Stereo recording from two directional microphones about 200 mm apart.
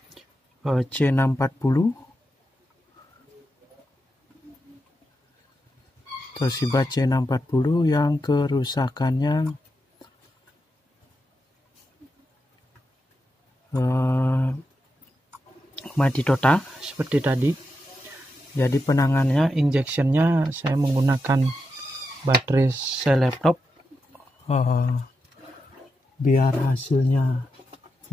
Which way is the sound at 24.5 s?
40° left (ahead or behind).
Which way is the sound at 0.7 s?
5° left (ahead or behind).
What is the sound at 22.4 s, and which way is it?
Speech, 15° right (ahead or behind).